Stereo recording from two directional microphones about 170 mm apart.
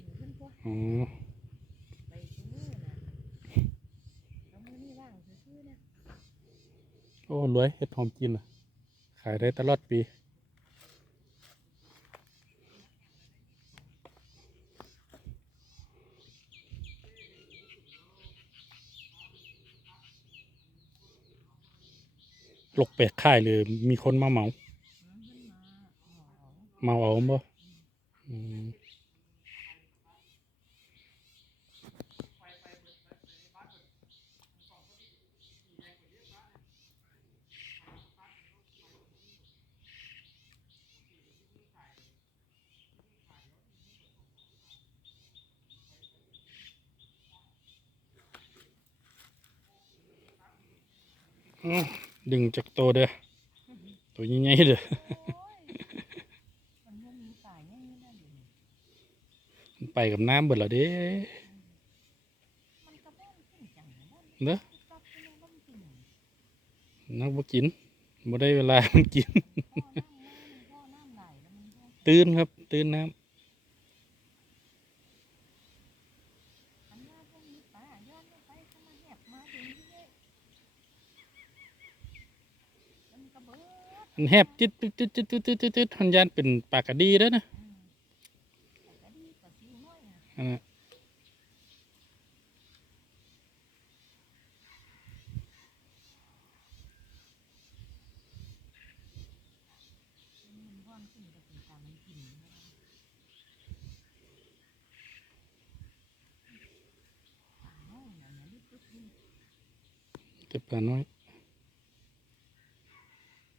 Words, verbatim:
อ๋อไปซื้อนะเอามือนี่ว่างซื้อนะโอ้รวยเห็ดหอมจีนอ่ะขายได้ตลอดปีหลกแปลกค่ายหรือมีคนมาเหมาเมาเอาบ่ดึงจากตัวเด้อตัวใหญ่ๆเด้อมันไปกับน้ำเบิดแล้วเด้เด้อนักบ่กินบ่ได้เวลามันกินตื่นครับตื่นน้ำมันแหบจิตจิตจิตจิตจิตจิตจิตทันยานเป็นปากกระดีแล้วนะเจ็บปลาน้อย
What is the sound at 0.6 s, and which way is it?
Speech, 10° right (ahead or behind).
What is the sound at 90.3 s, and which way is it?
Speech, 15° right (ahead or behind).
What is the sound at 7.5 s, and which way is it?
Speech, 20° right (ahead or behind).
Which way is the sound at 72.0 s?
20° right (ahead or behind).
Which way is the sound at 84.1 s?
20° right (ahead or behind).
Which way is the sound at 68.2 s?
15° right (ahead or behind).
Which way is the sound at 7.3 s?
10° right (ahead or behind).